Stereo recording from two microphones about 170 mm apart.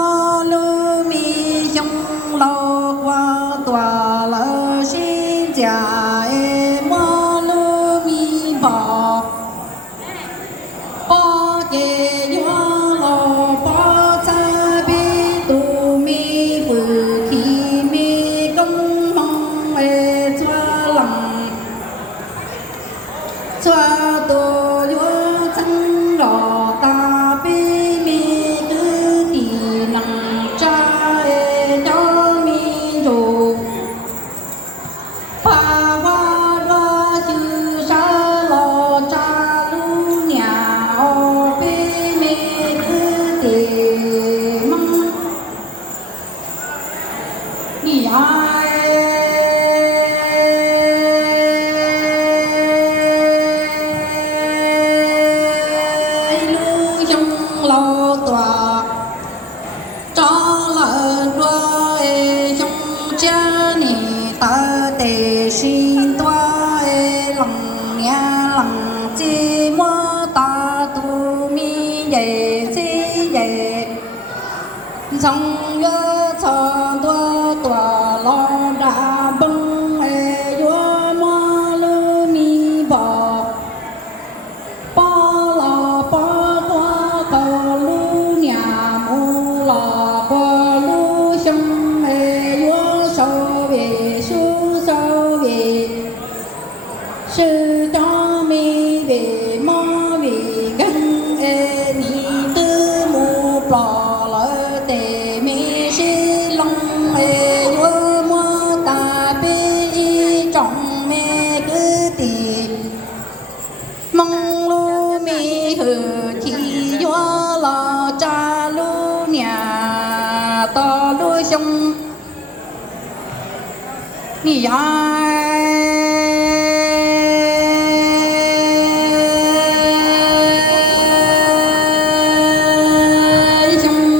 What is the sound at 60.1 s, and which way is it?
Music, 35° right (ahead or behind).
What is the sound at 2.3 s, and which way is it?
Mantra, 15° right (ahead or behind).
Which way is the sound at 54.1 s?
50° right (ahead or behind).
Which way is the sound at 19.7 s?
50° right (ahead or behind).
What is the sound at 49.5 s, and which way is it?
Music, 35° right (ahead or behind).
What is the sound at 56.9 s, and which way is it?
Music, 40° right (ahead or behind).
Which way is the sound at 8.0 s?
25° right (ahead or behind).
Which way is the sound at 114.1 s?
5° right (ahead or behind).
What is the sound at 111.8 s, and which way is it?
Music, 20° right (ahead or behind).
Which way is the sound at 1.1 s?
15° right (ahead or behind).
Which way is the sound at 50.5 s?
40° right (ahead or behind).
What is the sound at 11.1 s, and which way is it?
Music, 35° right (ahead or behind).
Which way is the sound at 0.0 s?
15° right (ahead or behind).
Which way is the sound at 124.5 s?
5° right (ahead or behind).